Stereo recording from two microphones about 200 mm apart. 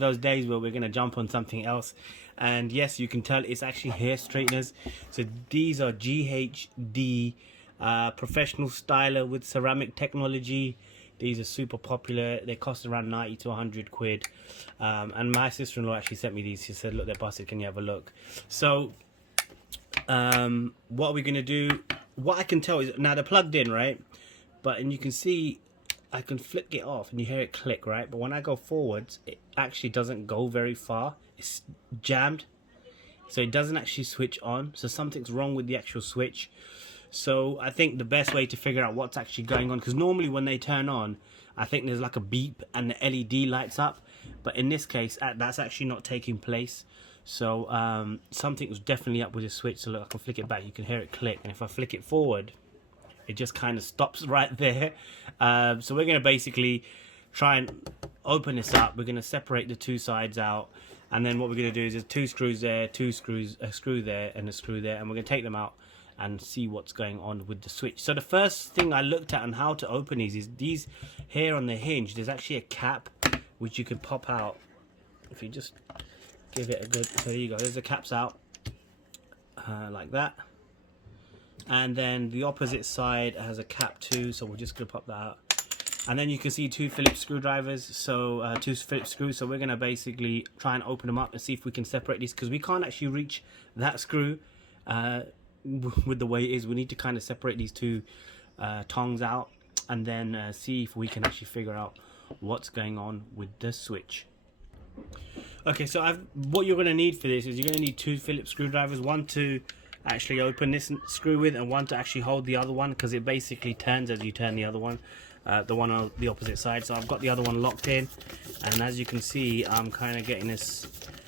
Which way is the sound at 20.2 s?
30° right (ahead or behind).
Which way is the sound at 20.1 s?
30° right (ahead or behind).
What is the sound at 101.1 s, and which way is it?
Speech, 25° right (ahead or behind).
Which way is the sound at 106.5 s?
30° right (ahead or behind).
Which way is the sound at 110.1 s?
45° right (ahead or behind).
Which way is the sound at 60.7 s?
35° right (ahead or behind).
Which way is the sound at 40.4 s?
25° right (ahead or behind).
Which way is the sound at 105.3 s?
35° right (ahead or behind).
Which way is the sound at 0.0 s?
30° right (ahead or behind).